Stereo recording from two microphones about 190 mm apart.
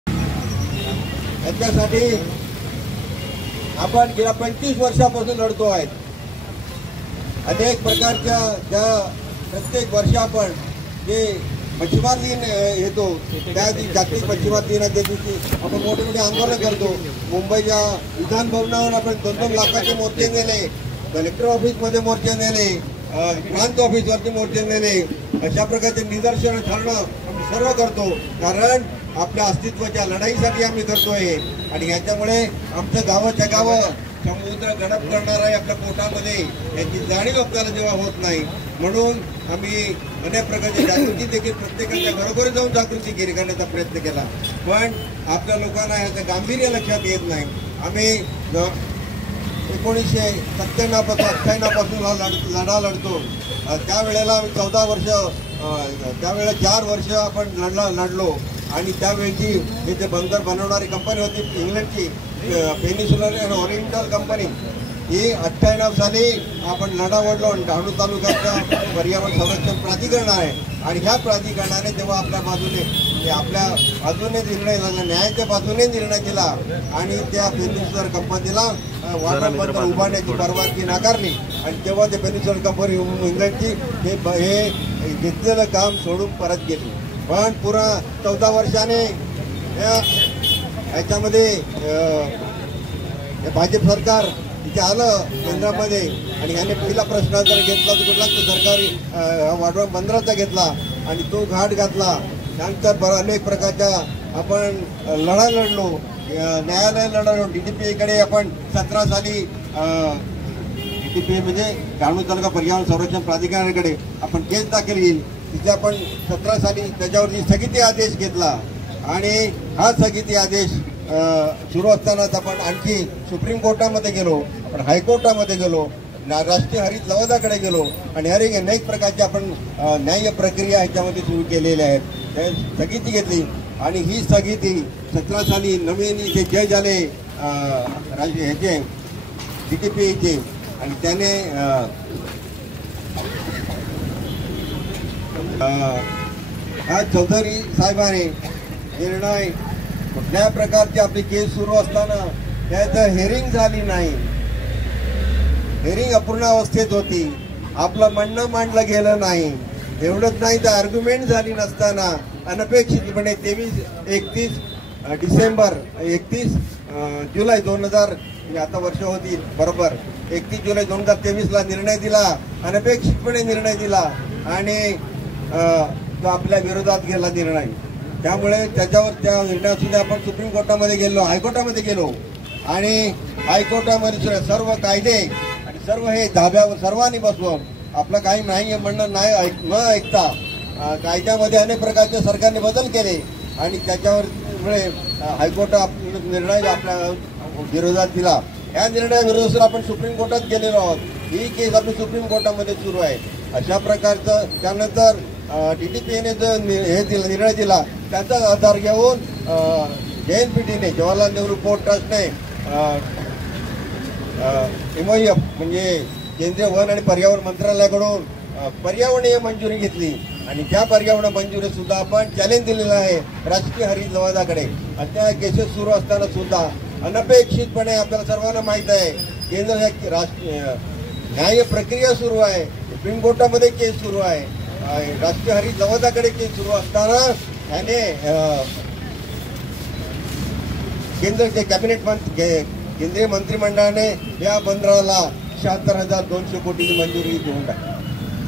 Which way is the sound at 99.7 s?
20° right (ahead or behind).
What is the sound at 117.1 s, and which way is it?
A man's voice, 20° right (ahead or behind).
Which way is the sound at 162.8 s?
20° right (ahead or behind).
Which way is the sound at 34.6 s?
75° right (ahead or behind).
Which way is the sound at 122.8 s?
45° right (ahead or behind).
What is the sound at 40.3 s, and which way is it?
Speech, 70° right (ahead or behind).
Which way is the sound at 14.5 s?
15° right (ahead or behind).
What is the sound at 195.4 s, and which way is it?
A man's voice, 25° right (ahead or behind).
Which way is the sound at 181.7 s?
25° right (ahead or behind).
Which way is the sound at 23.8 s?
45° right (ahead or behind).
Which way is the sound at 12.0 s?
20° right (ahead or behind).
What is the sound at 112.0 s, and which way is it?
A man's voice, 15° right (ahead or behind).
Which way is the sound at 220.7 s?
25° right (ahead or behind).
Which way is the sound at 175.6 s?
20° right (ahead or behind).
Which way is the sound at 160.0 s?
20° right (ahead or behind).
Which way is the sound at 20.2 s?
25° right (ahead or behind).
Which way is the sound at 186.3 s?
25° right (ahead or behind).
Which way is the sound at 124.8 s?
25° right (ahead or behind).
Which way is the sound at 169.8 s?
20° right (ahead or behind).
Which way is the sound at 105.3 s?
20° right (ahead or behind).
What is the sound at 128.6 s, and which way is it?
A man's voice, 25° right (ahead or behind).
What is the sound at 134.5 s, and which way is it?
Speech, 50° right (ahead or behind).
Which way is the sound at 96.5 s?
20° right (ahead or behind).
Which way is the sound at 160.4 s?
20° right (ahead or behind).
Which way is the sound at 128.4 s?
45° right (ahead or behind).